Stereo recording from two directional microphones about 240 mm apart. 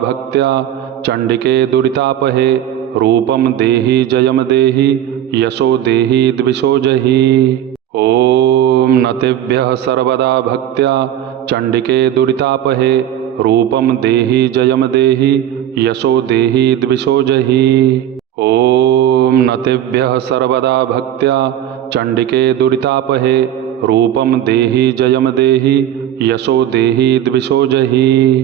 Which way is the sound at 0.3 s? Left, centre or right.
Right.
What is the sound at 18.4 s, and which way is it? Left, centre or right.
Mantra, right.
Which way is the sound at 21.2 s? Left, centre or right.
Right.